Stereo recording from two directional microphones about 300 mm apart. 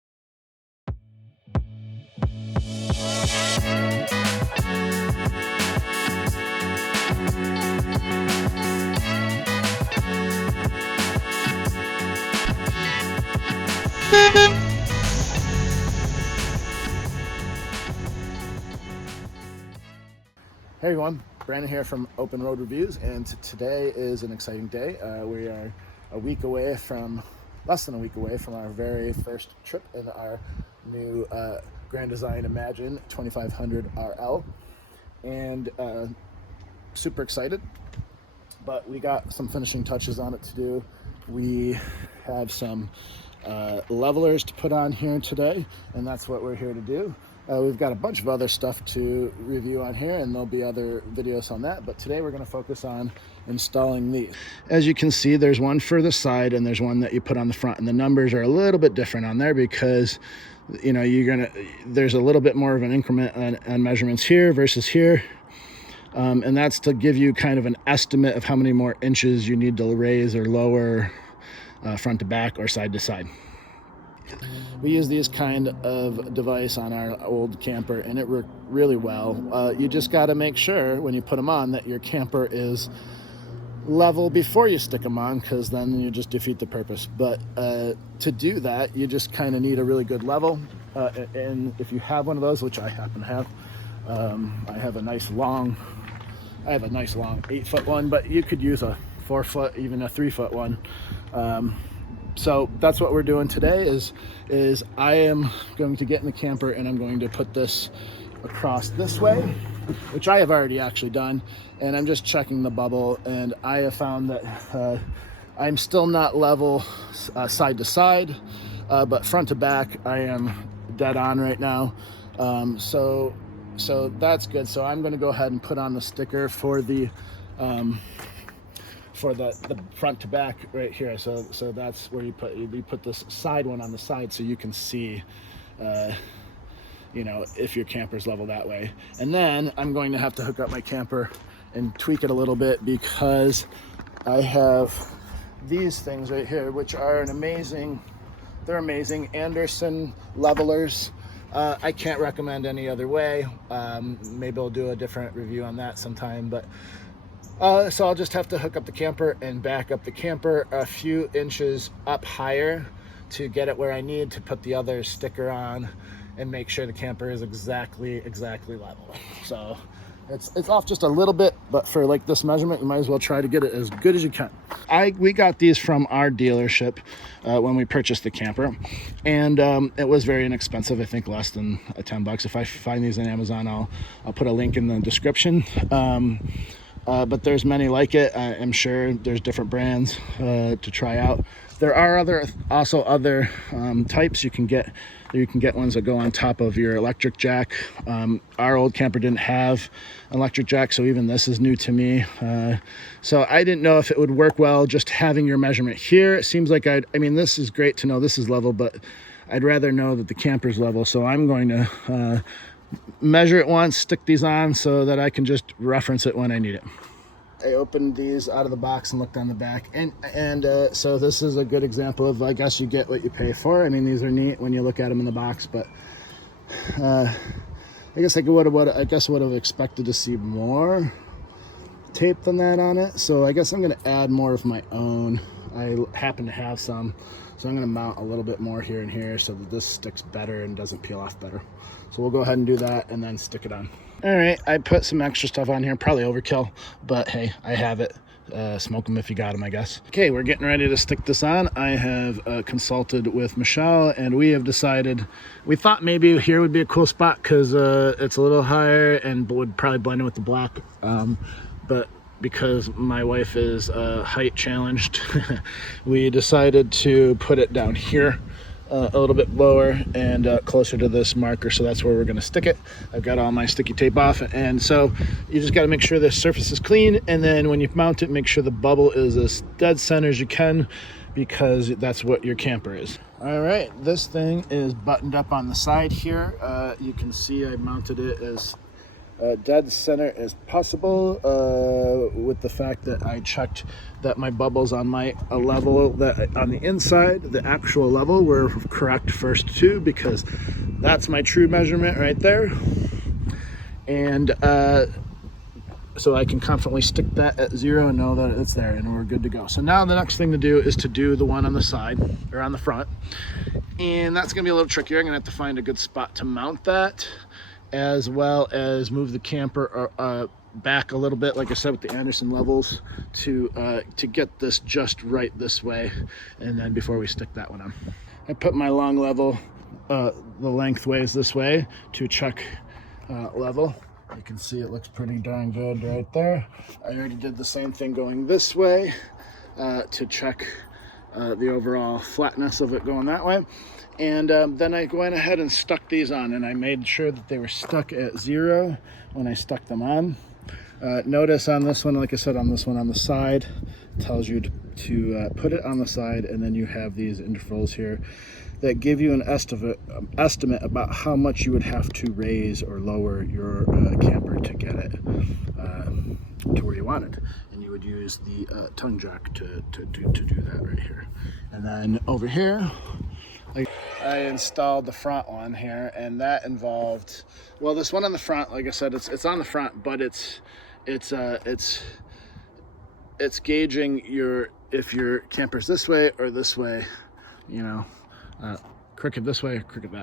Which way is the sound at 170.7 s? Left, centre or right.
Centre.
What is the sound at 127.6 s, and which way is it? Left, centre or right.
Speech, right.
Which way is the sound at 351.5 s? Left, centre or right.
Centre.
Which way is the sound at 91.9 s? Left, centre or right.
Centre.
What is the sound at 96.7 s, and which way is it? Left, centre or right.
Speech, right.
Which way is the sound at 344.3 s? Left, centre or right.
Centre.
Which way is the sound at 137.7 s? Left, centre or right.
Right.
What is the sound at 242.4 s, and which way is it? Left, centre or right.
Speech, left.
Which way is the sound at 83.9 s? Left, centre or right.
Centre.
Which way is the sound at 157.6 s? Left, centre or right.
Centre.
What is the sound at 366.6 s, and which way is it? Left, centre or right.
Speech, centre.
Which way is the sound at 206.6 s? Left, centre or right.
Centre.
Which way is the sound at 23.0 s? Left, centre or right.
Centre.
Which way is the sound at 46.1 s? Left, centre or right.
Centre.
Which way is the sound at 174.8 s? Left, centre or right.
Centre.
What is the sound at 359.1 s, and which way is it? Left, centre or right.
Speech, centre.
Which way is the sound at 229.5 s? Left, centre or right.
Centre.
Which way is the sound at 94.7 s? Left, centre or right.
Centre.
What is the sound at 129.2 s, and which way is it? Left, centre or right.
Speech, right.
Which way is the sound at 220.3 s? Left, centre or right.
Centre.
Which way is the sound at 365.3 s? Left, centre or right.
Centre.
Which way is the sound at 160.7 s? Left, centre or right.
Centre.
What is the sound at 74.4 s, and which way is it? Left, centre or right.
Speech, centre.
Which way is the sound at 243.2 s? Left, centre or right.
Centre.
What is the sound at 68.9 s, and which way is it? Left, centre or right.
Speech, centre.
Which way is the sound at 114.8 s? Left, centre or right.
Centre.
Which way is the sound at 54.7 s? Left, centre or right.
Centre.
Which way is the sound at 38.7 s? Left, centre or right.
Centre.